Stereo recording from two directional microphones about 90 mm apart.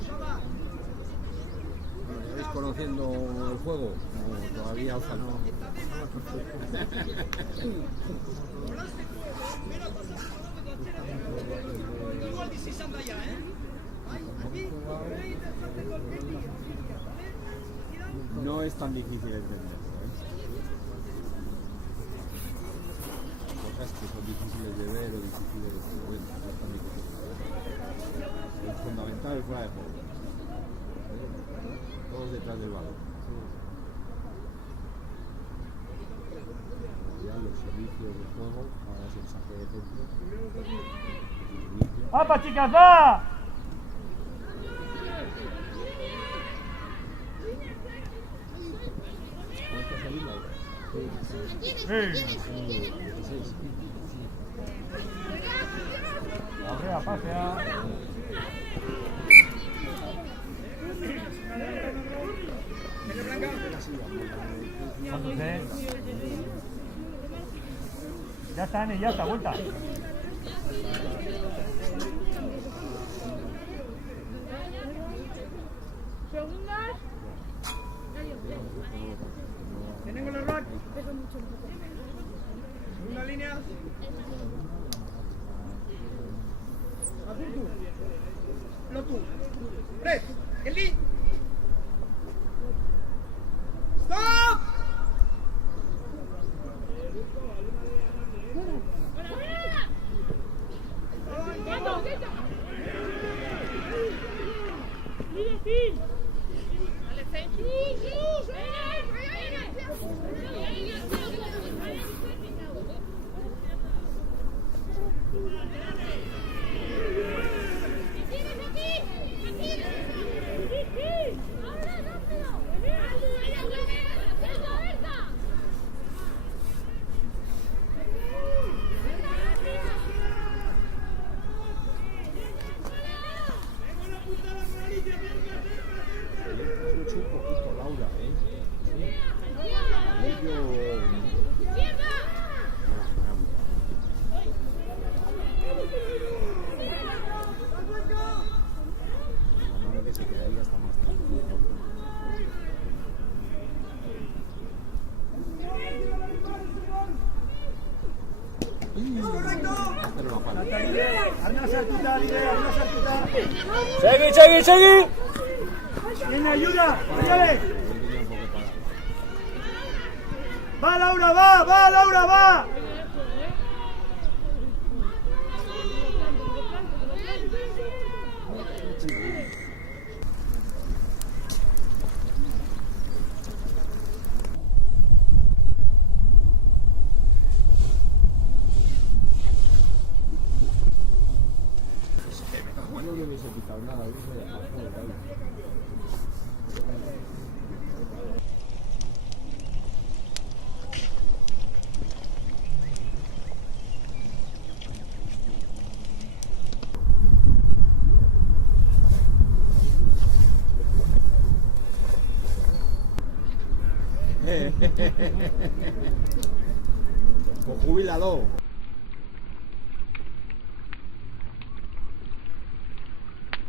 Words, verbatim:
¿Estáis conociendo el juego? ¿O todavía os falta? No es tan difícil entenderlo, ¿eh? Cosas que son difíciles de ver o difíciles de ver, bueno, no es tan difícil. Es fundamental el fuera de juego. Todos detrás del balón. Ya los servicios de juego, ahora es el saque de centro. ¡Apa, chicas, va! Correa, pasea. Ya está, Ani, ya está, vuelta. Segundas. Tenemos el error. Segunda línea. Azul tú. Lo tú. Tres. El li. Stop. Segui, segui, segui. ¿Quién ayuda? ¡Ayúdale! ¡Va, Laura, va! ¡Va, Laura, va! No le hubiese quitado nada, hubiese dejado todo, ¿vale? Pues júbilalo.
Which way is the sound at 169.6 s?
5° right (ahead or behind).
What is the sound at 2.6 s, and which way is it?
Speech, 45° right (ahead or behind).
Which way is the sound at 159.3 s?
30° left (ahead or behind).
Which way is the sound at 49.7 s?
25° right (ahead or behind).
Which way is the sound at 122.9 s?
15° left (ahead or behind).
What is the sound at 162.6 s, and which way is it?
A man's voice, 30° left (ahead or behind).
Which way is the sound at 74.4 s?
20° right (ahead or behind).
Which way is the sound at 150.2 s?
25° left (ahead or behind).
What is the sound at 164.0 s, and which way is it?
Speech, 40° right (ahead or behind).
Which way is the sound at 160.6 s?
30° left (ahead or behind).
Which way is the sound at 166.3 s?
40° left (ahead or behind).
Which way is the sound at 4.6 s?
45° right (ahead or behind).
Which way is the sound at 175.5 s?
5° right (ahead or behind).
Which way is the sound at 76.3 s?
20° right (ahead or behind).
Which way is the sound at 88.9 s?
15° right (ahead or behind).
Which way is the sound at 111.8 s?
15° right (ahead or behind).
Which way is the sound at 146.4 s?
25° left (ahead or behind).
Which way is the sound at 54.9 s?
30° right (ahead or behind).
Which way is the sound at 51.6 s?
40° right (ahead or behind).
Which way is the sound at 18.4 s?
40° right (ahead or behind).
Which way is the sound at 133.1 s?
10° left (ahead or behind).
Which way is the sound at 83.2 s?
20° right (ahead or behind).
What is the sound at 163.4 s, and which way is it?
Speech, 10° right (ahead or behind).